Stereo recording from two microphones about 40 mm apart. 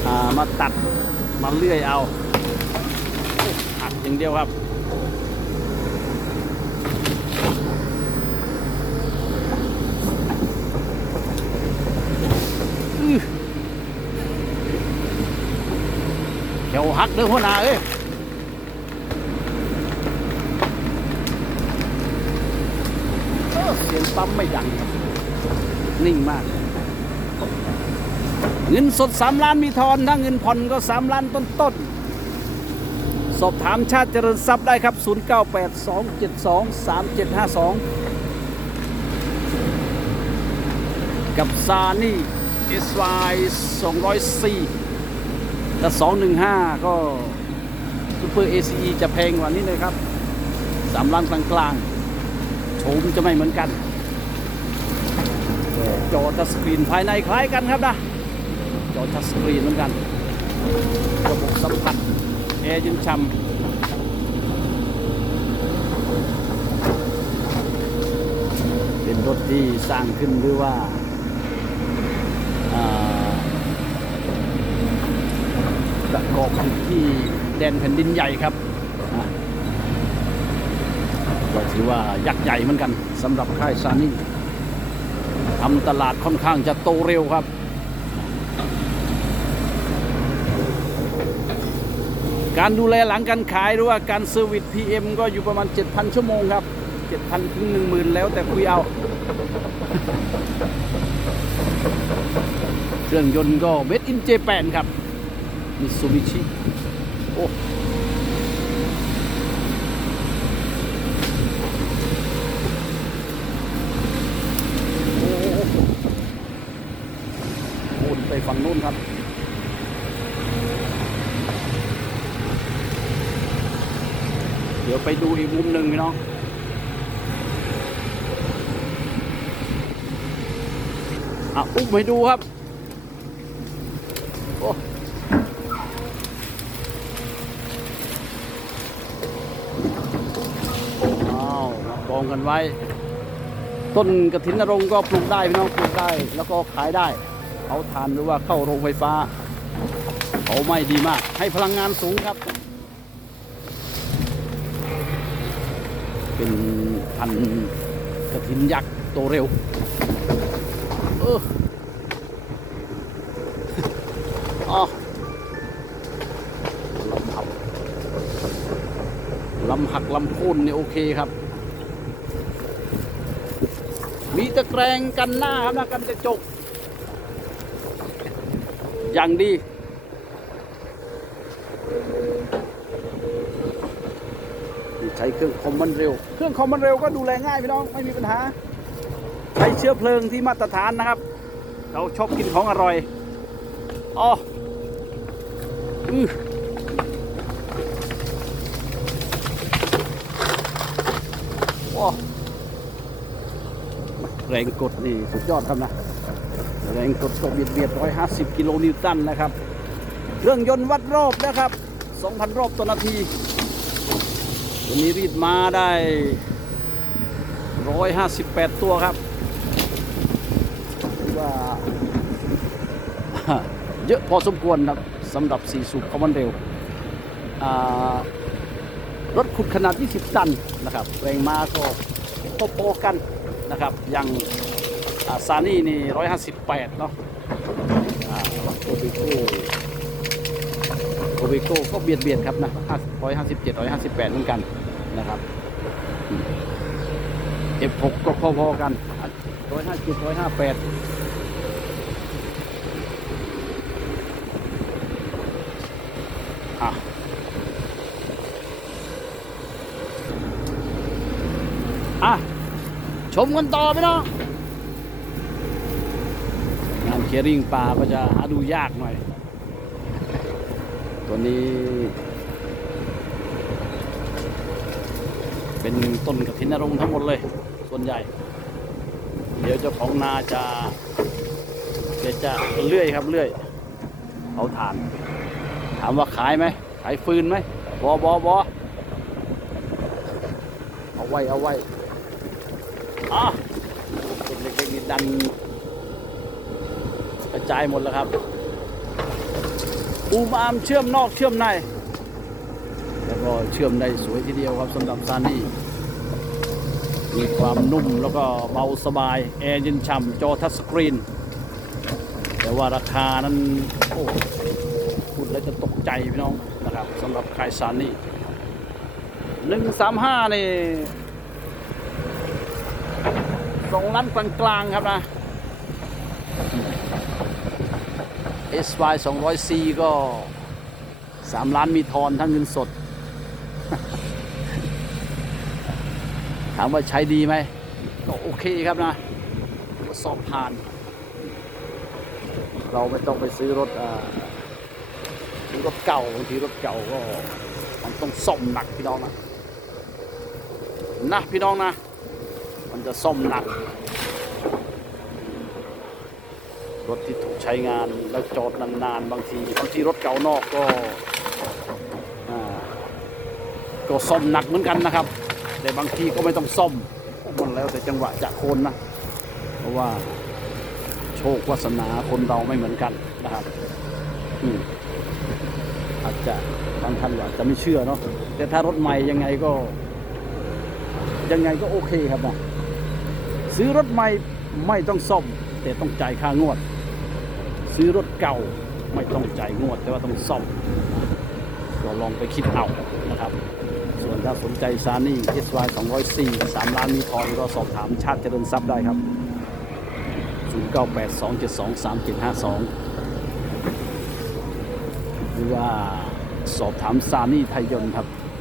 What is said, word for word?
มาตัดมาเลื่อยเอาหักอย่างเดียวครับเดี๋ยวหักเด้อหัวหน้าเอ้ยเสียงปั๊มไม่ดังนิ่งมากเงินสดสามล้านมีทอนถ้าเงินผ่อนก็สามล้านต้นต้นสอบถามชาติเจริญทรัพย์ได้ครับศูนย์ เก้า แปด สอง เจ็ด สอง สาม เจ็ด ห้า สองกับซานี่ เอส วาย สองร้อยสี่และสองหนึ่งห้าก็ซูเปอร์ เอ ซี อี จะแพงกว่านี้เลยครับสามล้านกลางๆโฉมจะไม่เหมือนกันจอทัชสกรีนภายในคล้ายกันครับนะจอทัชสกรีนเหมือนกันระบบสัมผัสแอร์เย็นฉ่ำเป็นรถที่สร้างขึ้นหรือว่าประกอบที่แดนแผ่นดินใหญ่ครับก็ถือว่ายักษ์ใหญ่เหมือนกันสำหรับค่ายซานี่ทำตลาดค่อนข้างจะโตเร็วครับการดูแลหลังการขายหรือว่าการเซอร์วิส พี เอ็ม ก็อยู่ประมาณ เจ็ดพัน ชั่วโมงครับ เจ็ดพัน ถึง หนึ่งหมื่น แล้วแต่คุยเอาเครื่องยนต์ก็ Made in Japan ครับ Mitsubishi โอ้ไปฝั่งนู้นครับเดี๋ยวไปดูอีกมุมหนึ่งพี่น้องอ่ะอุ้มให้ดูครับโอ้ว้าวกองกันไว้ต้นกฐินนรงค์ก็ปลูกได้พี่น้องปลูกได้แล้วก็ขายได้เผาถ่านหรือว่าเข้าโรงไฟฟ้าเผาไหม้ดีมากให้พลังงานสูงครับเป็นพันธุ์กฐินยักษ์โตเร็วเอออ๋อลำหักลำหักลำโค่นนี่โอเคครับมีตะแกรงกันหน้าครับนะกันกระจกอย่างดีใช้เครื่องคอมมันเร็วเครื่องคอมมันเร็วก็ดูแลง่ายพี่น้องไม่มีปัญหาใช้เชื้อเพลิงที่มาตรฐานนะครับเราชอบกินของอร่อยอ๋ออือว้าแรงกดนี่สุดยอดครับนะแรงกดก็เบียดเบียดหนึ่งร้อยห้าสิบกิโลนิวตันนะครับ เครื่องยนต์วัดรอบนะครับ สองพัน รอบต่อนาทีวันนี้รีดมาได้หนึ่งร้อยห้าสิบแปดตัวครับว่าเยอะพอสมควรครับสำหรับสี่สูบคอมมอนเรลรถขุดขนาดยี่สิบตันนะครับแรงม้าก็พอๆกันนะครับอย่างซานี่นี่หนึ่งร้อยห้าสิบแปดเนาะโคบิโก้โคบิโก้ก็เบียดเบียดครับนะหนึ่งร้อยห้าสิบเจ็ด หนึ่งร้อยห้าสิบแปดเหมือนกันนะครับเอฟหกก็พอๆกันหนึ่งร้อยห้าสิบเจ็ด หนึ่งร้อยห้าสิบแปดอ่ะอ่ะชมกันต่อไปเนาะงานเคลียร์ริ่งป่าก็จะหาดูยากหน่อยตัวนี้เป็นต้นกฐินนรงค์ทั้งหมดเลยส่วนใหญ่เดี๋ยวเจ้าของนาจะเดี๋ยวจะเลื่อยครับเลื่อยเอาถ่านถามว่าขายไหมขายฟืนไหมบอบอบอเอาไว้เอาไว้อ่ะเล็กๆนี่ดันกระจายหมดแล้วครับอูมอามเชื่อมนอกเชื่อมในแล้วก็เชื่อมได้สวยทีเดียวครับสำหรับซานี่มีความนุ่มแล้วก็เบาสบายแอร์เย็นฉ่ำจอทัชสกรีนแต่ว่าราคานั้นโอ้พูดแล้วจะตกใจพี่น้องนะครับสำหรับค่ายซานี่หนึ่งสามห้านี่สองล้านกลางๆครับนะ เอส วาย สองร้อยซี ก็สามล้านมีทอนทั้งเงินสด ถามว่าใช้ดีไหมก็โอเคครับนะสอบผ่านเราไม่ต้องไปซื้อรถซื้อรถเก่าบางทีรถเก่าก็มันต้องซ่อมหนักพี่น้องนะนะพี่น้องนะมันจะซ่อมหนักรถที่ถูกใช้งานแล้วจอดนานๆบางทีบางทีรถเก่านอกก็ก็ซ่อมหนักเหมือนกันนะครับแต่บางทีก็ไม่ต้องซ่อมมันแล้วแต่จังหวะจากคนนะเพราะว่าโชควาสนาคนเราไม่เหมือนกันนะครับอาจจะบางท่านอาจจะไม่เชื่อเนาะแต่ถ้ารถใหม่ยังไงก็ยังไงก็โอเคครับนะซื้อรถใหม่ไม่ต้องซ่อมแต่ต้องจ่ายค่างวดซื้อรถเก่าไม่ต้องจ่ายงวดแต่ว่าต้องซ่อมก็ลองไปคิดเอานะครับส่วนถ้าสนใจซานี่ เอส วาย สองร้อยซี สามล้านมีทอนก็สอบถามชาติเจริญทรัพย์ได้ครับศูนย์ เก้า แปด สอง เจ็ด สอง สาม เจ็ด ห้า สองหรือว่าสอบถามซานี่ไทยยนต์ครับ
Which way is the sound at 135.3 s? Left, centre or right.
Left.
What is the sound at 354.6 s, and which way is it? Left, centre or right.
Vehicle, left.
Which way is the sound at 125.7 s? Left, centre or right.
Centre.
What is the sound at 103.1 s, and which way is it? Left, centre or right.
Speech, centre.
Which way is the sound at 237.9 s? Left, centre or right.
Left.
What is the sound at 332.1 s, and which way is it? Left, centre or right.
Speech, centre.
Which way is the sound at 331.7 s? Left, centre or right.
Right.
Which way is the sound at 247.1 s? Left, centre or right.
Right.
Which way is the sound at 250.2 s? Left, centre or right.
Right.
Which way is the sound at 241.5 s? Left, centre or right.
Centre.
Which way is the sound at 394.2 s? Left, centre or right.
Right.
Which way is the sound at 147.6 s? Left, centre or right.
Right.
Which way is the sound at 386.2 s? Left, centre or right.
Right.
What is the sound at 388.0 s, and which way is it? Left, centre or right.
Speech, right.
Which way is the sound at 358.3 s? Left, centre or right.
Centre.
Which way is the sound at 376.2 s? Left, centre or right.
Right.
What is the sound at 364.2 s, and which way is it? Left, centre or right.
Speech, centre.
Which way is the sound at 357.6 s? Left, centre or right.
Centre.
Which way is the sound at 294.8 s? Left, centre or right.
Left.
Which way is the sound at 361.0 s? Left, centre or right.
Centre.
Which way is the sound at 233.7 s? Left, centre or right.
Centre.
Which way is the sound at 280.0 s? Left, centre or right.
Centre.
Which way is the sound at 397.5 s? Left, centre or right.
Centre.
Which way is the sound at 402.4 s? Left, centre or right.
Centre.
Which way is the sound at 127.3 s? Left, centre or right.
Left.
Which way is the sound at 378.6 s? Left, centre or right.
Right.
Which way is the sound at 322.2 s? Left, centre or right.
Right.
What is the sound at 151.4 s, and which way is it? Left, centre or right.
Speech, right.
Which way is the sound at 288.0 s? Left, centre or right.
Centre.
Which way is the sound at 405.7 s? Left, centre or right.
Right.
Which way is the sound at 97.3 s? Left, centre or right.
Right.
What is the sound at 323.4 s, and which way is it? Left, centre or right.
Speech, right.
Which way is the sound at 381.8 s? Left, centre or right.
Right.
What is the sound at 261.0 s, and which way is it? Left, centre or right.
Vehicle, right.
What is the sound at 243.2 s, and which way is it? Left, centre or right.
Speech, right.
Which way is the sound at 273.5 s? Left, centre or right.
Right.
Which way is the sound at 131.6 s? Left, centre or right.
Centre.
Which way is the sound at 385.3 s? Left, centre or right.
Right.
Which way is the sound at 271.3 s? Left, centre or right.
Right.